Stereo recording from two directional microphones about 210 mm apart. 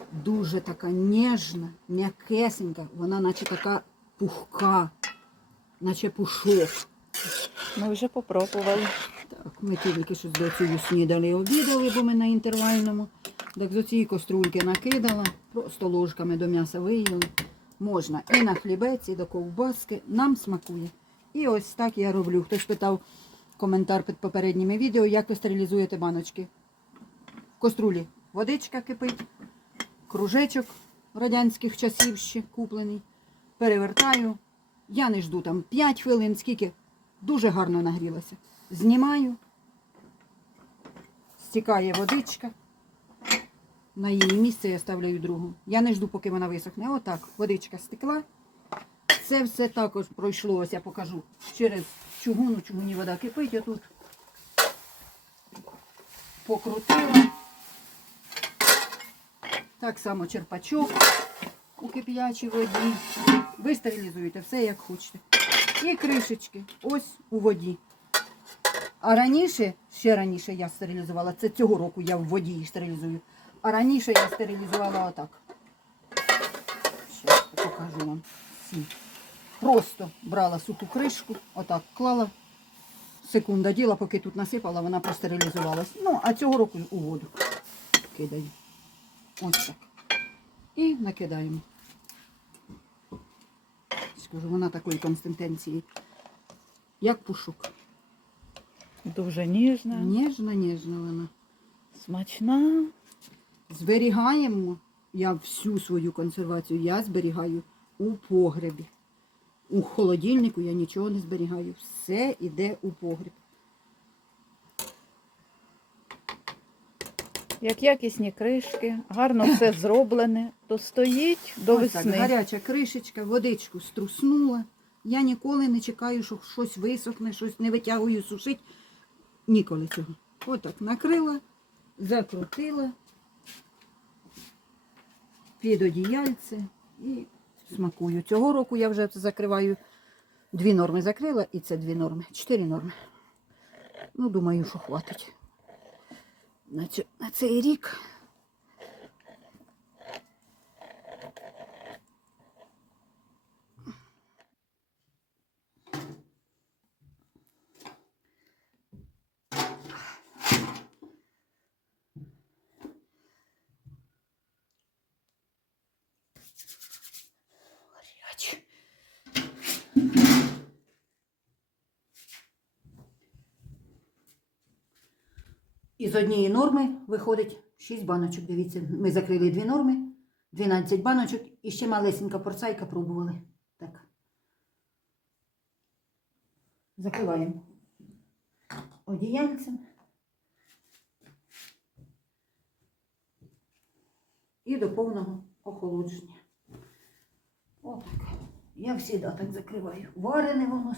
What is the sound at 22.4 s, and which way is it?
Speech, 20° left (ahead or behind).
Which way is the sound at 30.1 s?
15° left (ahead or behind).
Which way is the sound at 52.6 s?
10° left (ahead or behind).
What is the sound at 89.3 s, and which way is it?
Speech, centre (ahead or behind).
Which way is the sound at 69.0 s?
20° left (ahead or behind).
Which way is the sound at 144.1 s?
15° right (ahead or behind).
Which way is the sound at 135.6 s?
50° left (ahead or behind).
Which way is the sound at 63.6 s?
5° left (ahead or behind).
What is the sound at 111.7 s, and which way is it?
Speech, 25° left (ahead or behind).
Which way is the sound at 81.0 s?
15° left (ahead or behind).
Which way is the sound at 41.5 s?
15° left (ahead or behind).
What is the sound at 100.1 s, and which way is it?
Speech, 25° left (ahead or behind).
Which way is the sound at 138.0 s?
15° right (ahead or behind).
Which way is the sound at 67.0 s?
10° left (ahead or behind).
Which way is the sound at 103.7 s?
25° left (ahead or behind).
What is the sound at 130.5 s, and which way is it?
Speech, 30° left (ahead or behind).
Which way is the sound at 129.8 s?
10° left (ahead or behind).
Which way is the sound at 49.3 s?
20° left (ahead or behind).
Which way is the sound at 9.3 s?
25° left (ahead or behind).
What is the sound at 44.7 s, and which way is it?
Speech, 20° left (ahead or behind).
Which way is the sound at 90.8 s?
25° left (ahead or behind).